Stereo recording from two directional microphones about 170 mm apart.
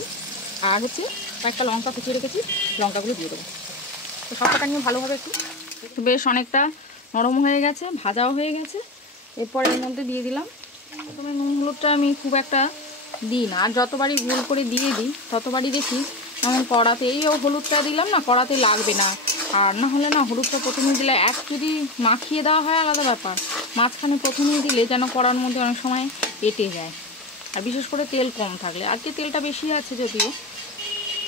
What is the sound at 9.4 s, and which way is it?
Speech, 25° left (ahead or behind).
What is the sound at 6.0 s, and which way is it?
Frying, 50° left (ahead or behind).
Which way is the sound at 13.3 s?
30° left (ahead or behind).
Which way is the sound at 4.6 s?
15° left (ahead or behind).